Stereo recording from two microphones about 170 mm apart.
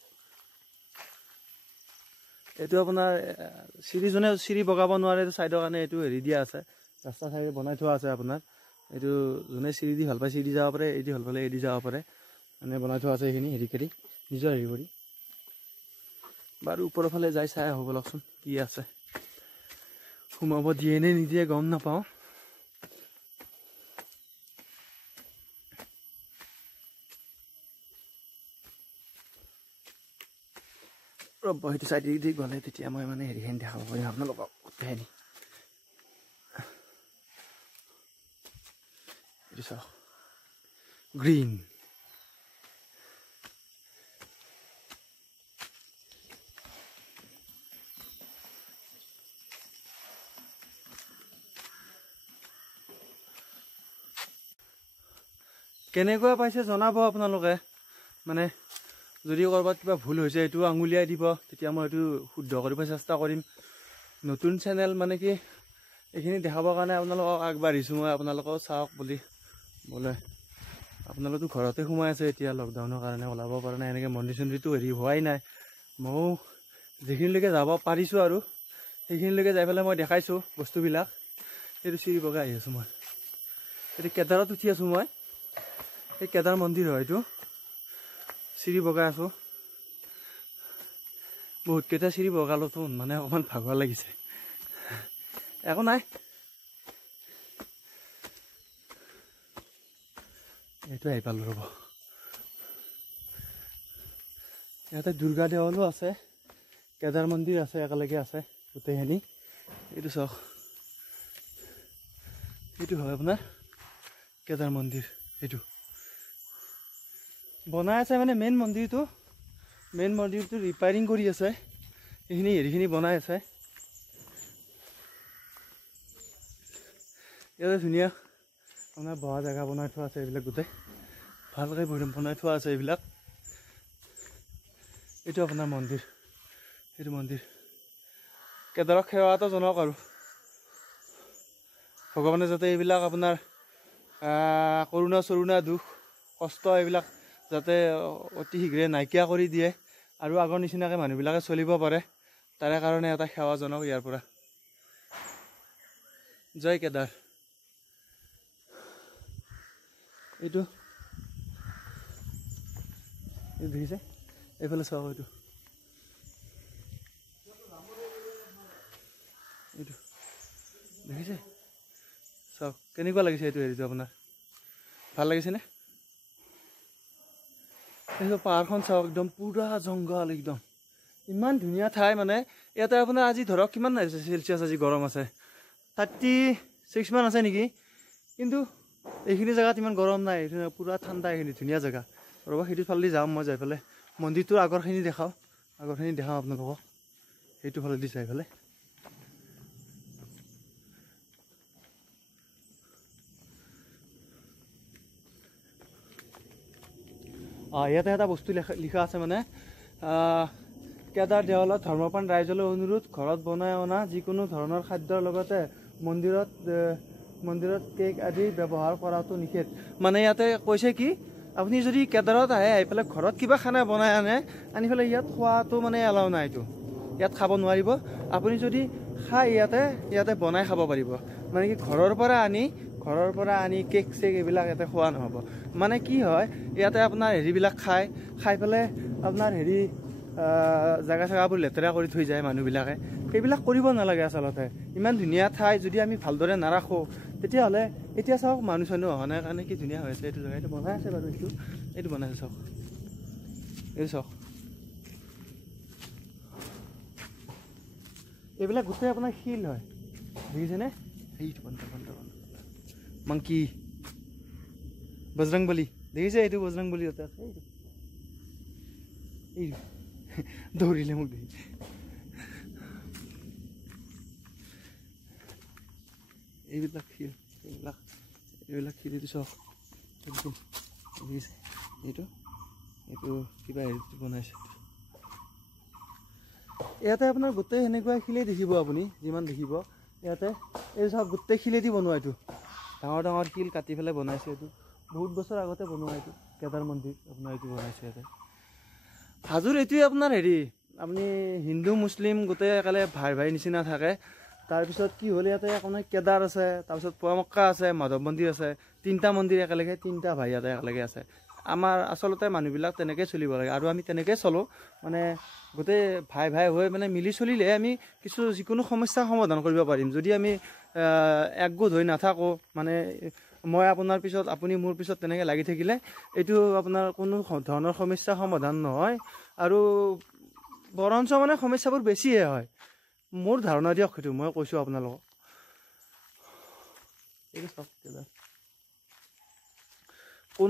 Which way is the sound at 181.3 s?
10° right (ahead or behind).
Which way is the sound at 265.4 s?
5° left (ahead or behind).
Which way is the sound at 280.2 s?
30° right (ahead or behind).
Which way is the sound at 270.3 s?
5° left (ahead or behind).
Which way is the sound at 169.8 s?
15° left (ahead or behind).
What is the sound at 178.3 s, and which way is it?
Speech, 10° left (ahead or behind).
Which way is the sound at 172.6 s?
10° left (ahead or behind).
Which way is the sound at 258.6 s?
5° right (ahead or behind).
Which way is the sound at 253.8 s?
Centre (ahead or behind).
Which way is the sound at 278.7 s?
15° left (ahead or behind).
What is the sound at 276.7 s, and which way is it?
Speech, 5° left (ahead or behind).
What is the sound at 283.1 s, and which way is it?
Speech, 35° left (ahead or behind).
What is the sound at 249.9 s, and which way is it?
A man's voice, 5° left (ahead or behind).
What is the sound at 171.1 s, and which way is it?
Speech, 10° left (ahead or behind).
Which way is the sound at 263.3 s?
5° left (ahead or behind).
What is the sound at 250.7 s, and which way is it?
Speech, 10° right (ahead or behind).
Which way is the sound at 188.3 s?
5° left (ahead or behind).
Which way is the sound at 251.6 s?
5° left (ahead or behind).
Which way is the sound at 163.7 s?
15° left (ahead or behind).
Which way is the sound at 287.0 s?
20° left (ahead or behind).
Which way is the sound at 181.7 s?
5° right (ahead or behind).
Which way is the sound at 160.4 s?
25° left (ahead or behind).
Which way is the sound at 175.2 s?
5° left (ahead or behind).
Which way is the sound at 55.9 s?
5° right (ahead or behind).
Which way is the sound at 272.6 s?
5° left (ahead or behind).